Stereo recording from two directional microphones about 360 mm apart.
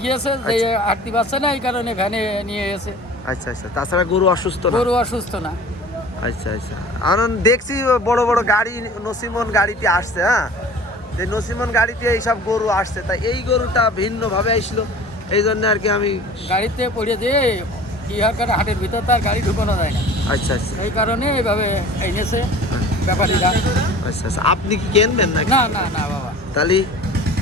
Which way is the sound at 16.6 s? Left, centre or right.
Centre.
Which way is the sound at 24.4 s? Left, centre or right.
Centre.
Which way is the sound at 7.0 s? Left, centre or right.
Centre.